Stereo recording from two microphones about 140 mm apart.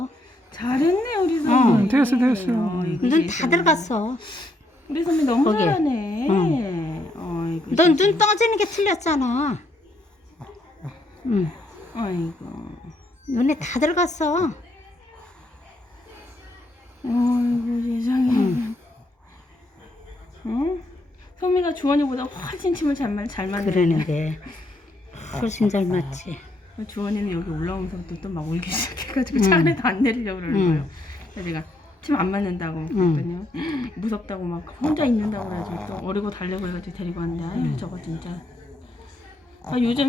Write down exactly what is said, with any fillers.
잘했네 우리 선생님. 어, 됐어 됐어. 눈 다 들어갔어. 우리 선생님 너무 거기. 잘하네. 응. 넌 눈 떠지는 게 틀렸잖아. 응. 아이고. 눈에 다 들어갔어. 어이구 세상에. 응. 응? 소미가 주원이보다 훨씬 침을 잘, 잘 맞네. 그러는데 훨씬 잘 맞지. 주원이는 여기 올라오면서부터 또 막 울기 시작해가지고 응. 차 안에도 안 내리려고 그러는 응. 거예요. 그래서 제가 침 안 맞는다고 그랬더니요. 응. 무섭다고 막 혼자 있는다고 그래가지고 또 어리고 달래고 해가지고 데리고 왔는데 아유 저거 진짜. 아, 요즘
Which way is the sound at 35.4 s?
5° left (ahead or behind).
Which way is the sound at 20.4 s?
25° left (ahead or behind).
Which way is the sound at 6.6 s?
25° left (ahead or behind).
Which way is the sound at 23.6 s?
60° left (ahead or behind).